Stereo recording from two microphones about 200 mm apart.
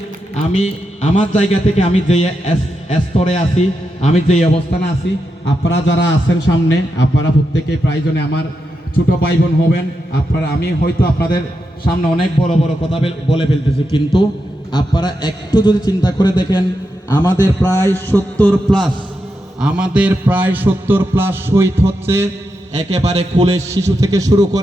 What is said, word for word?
আমি আমার জায়গা থেকে আমি যে স্তরে আছি, আমি যে অবস্থানে আছি, আপনারা যারা আছেন সামনে, আপনারা প্রত্যেকেই প্রায়জনে আমার ছোট ভাই বোন হবেন। আপনারা আমি হয়তো আপনাদের সামনে অনেক বড় বড় কথা বলে ফেলতেছি, কিন্তু আপনারা একটু যদি চিন্তা করে দেখেন, আমাদের প্রায় সত্তর প্লাস আমাদের প্রায় সত্তর প্লাস শহীদ হচ্ছে একেবারে কোলের শিশু থেকে শুরু করে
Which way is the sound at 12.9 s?
25° left (ahead or behind).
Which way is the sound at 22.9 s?
30° right (ahead or behind).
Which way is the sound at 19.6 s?
5° right (ahead or behind).